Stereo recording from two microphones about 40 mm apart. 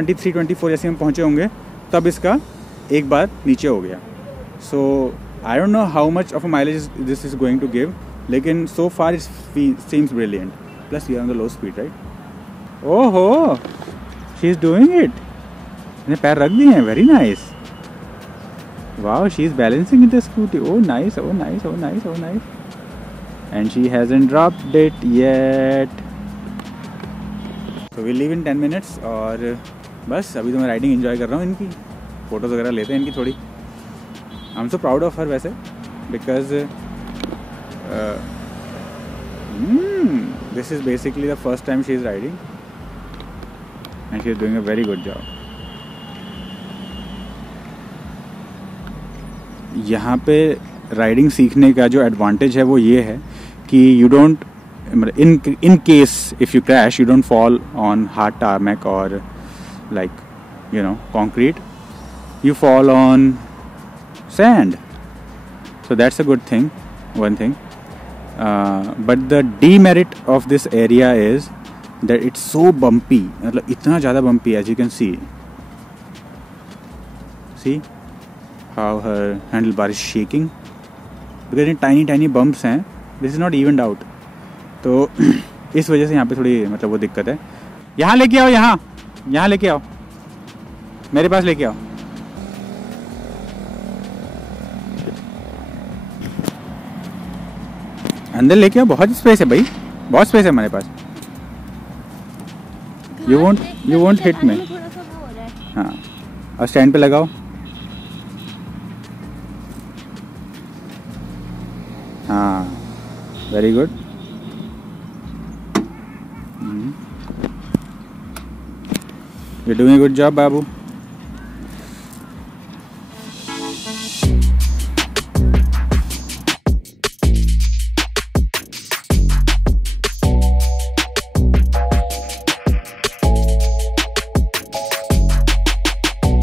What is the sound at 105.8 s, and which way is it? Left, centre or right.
Speech, right.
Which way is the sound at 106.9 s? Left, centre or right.
Right.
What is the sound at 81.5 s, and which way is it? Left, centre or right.
Speech, centre.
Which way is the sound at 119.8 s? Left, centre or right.
Centre.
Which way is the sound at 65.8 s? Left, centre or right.
Centre.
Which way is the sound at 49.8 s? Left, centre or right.
Centre.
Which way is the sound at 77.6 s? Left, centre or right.
Centre.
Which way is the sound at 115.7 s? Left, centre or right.
Centre.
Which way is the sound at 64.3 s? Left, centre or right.
Centre.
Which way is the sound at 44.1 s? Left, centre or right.
Right.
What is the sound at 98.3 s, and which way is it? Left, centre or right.
Speech, centre.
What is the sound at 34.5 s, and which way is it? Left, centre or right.
Speech, centre.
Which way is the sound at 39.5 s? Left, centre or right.
Left.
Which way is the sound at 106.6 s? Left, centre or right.
Right.